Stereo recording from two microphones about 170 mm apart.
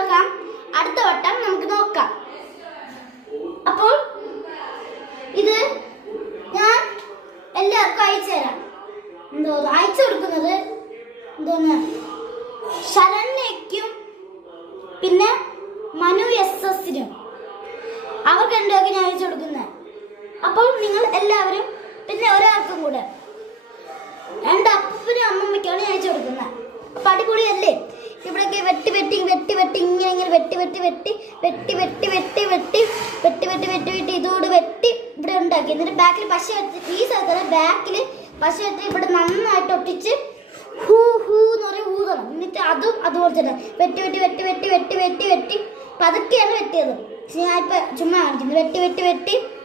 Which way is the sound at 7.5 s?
20° left (ahead or behind).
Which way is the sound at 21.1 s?
35° left (ahead or behind).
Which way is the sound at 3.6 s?
10° left (ahead or behind).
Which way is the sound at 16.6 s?
35° left (ahead or behind).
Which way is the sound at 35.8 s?
40° left (ahead or behind).